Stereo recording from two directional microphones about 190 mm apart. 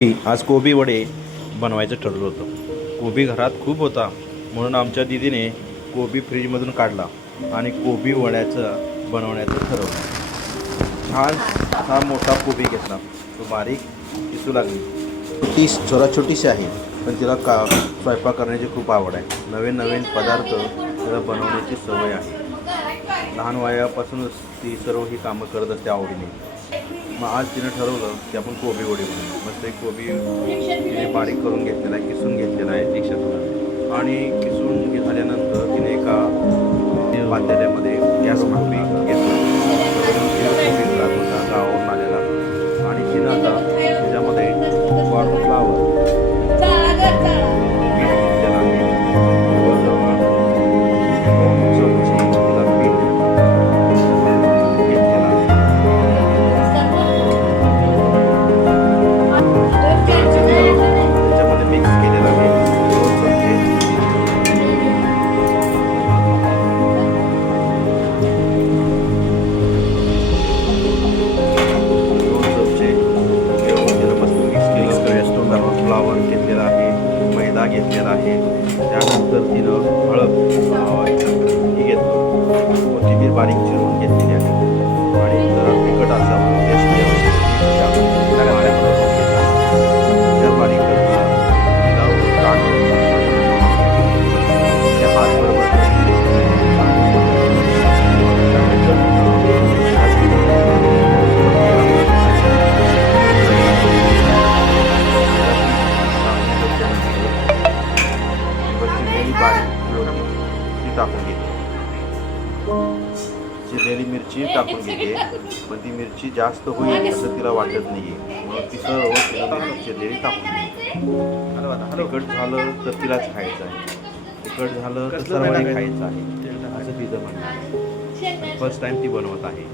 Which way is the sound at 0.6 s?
10° left (ahead or behind).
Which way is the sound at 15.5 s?
25° left (ahead or behind).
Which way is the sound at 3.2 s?
5° left (ahead or behind).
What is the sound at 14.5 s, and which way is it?
Speech, 15° left (ahead or behind).